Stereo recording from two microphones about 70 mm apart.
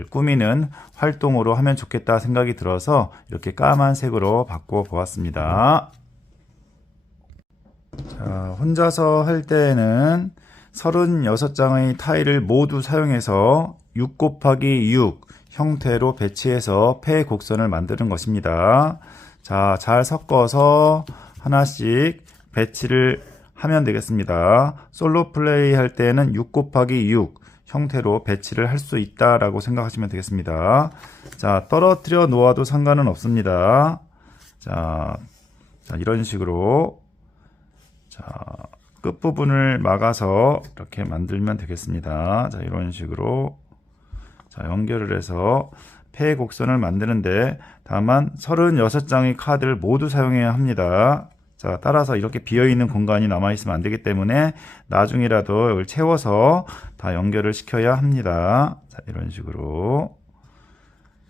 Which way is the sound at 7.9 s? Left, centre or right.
Left.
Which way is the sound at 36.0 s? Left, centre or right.
Left.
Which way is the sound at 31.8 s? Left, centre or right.
Left.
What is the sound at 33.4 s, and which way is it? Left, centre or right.
Speech, left.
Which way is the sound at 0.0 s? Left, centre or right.
Left.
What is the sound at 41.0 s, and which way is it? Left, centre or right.
Speech, left.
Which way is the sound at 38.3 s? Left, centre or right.
Left.